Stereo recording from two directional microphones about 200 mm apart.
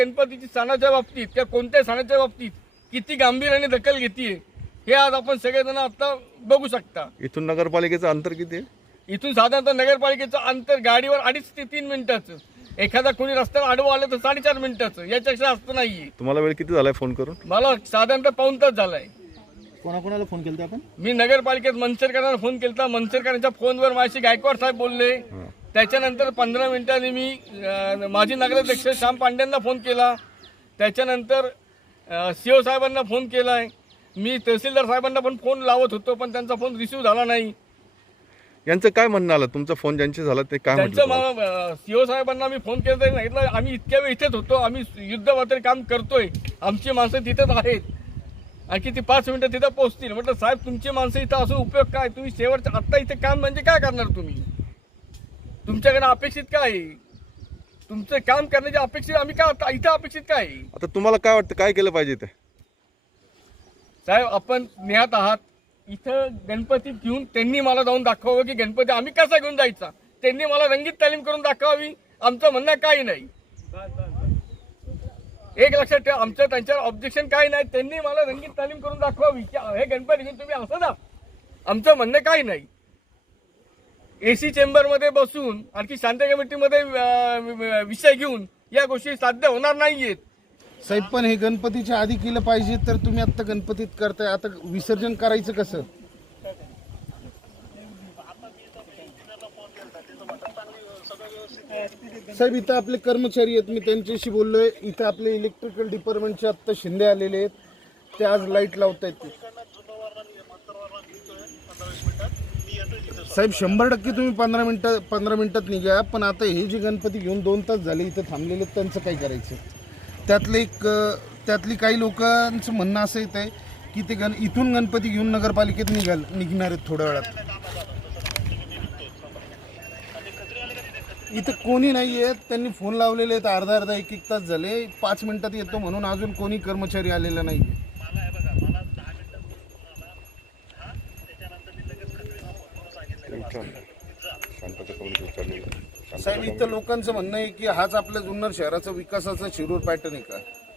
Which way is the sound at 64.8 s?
5° left (ahead or behind).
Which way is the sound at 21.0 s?
5° left (ahead or behind).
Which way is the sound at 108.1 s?
10° left (ahead or behind).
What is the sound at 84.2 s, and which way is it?
Speech, 5° left (ahead or behind).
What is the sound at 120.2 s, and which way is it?
Speech, 10° left (ahead or behind).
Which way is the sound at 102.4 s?
15° left (ahead or behind).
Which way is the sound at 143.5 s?
10° left (ahead or behind).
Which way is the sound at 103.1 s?
30° left (ahead or behind).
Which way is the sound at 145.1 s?
35° left (ahead or behind).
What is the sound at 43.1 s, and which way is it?
A man's voice, centre (ahead or behind).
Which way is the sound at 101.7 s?
45° left (ahead or behind).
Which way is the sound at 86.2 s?
5° left (ahead or behind).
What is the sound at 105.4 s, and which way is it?
Speech, 40° left (ahead or behind).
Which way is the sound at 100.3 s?
15° right (ahead or behind).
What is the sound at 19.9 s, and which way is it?
Speech, 55° right (ahead or behind).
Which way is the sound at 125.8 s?
25° left (ahead or behind).